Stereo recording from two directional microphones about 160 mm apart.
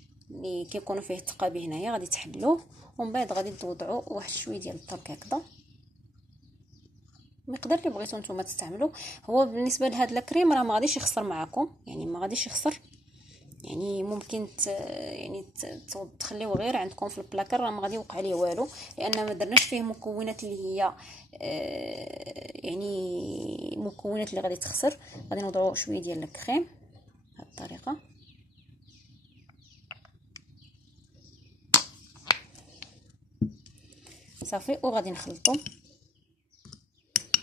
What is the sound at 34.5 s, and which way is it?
Speech, 5° left (ahead or behind).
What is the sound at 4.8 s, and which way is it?
Speech, 15° right (ahead or behind).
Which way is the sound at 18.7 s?
Centre (ahead or behind).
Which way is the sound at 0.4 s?
5° right (ahead or behind).